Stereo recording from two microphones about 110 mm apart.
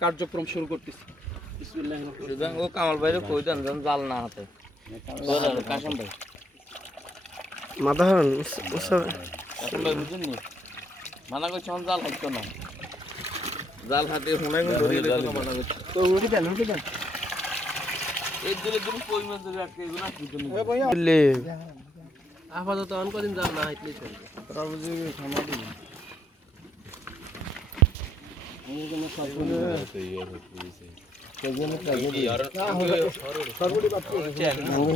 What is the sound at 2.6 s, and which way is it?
Speech, 5° right (ahead or behind).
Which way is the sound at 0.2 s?
35° left (ahead or behind).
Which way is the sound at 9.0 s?
20° left (ahead or behind).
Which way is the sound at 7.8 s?
5° left (ahead or behind).